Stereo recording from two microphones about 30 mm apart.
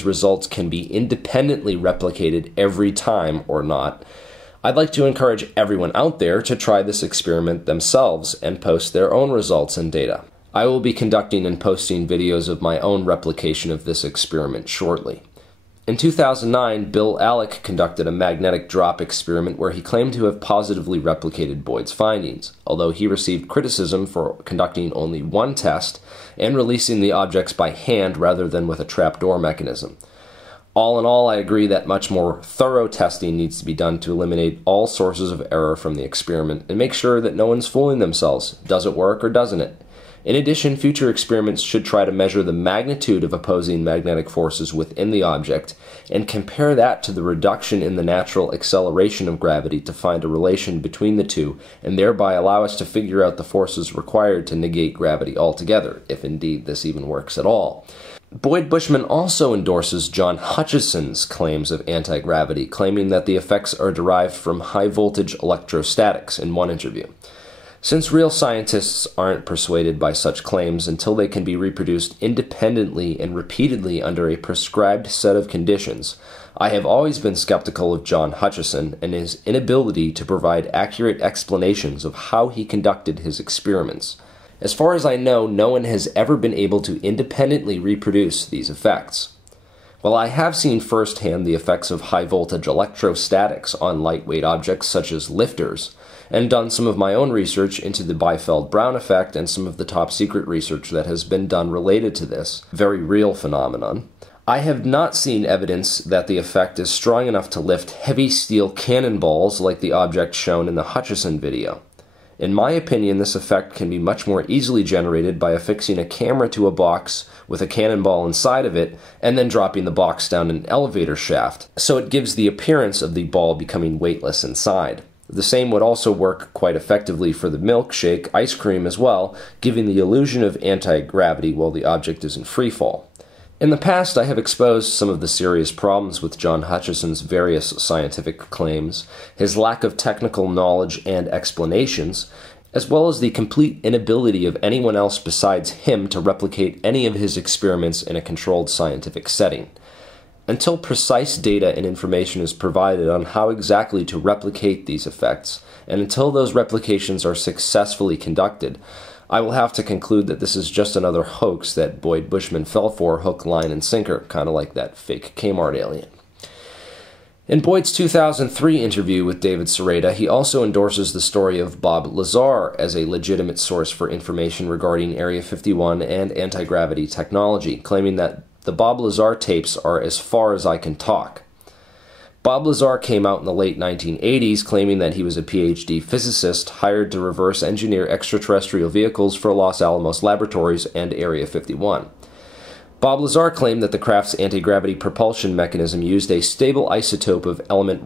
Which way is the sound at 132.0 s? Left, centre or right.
Centre.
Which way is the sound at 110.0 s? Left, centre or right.
Left.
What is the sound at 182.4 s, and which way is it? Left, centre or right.
Speech, left.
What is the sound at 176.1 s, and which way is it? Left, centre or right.
Speech, centre.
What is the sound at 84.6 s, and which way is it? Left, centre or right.
Speech, centre.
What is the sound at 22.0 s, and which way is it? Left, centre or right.
Speech, left.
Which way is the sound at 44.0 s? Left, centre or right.
Left.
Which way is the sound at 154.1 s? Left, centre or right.
Left.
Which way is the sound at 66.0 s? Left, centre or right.
Centre.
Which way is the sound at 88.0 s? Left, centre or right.
Centre.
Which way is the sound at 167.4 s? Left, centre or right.
Left.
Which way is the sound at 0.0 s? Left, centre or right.
Centre.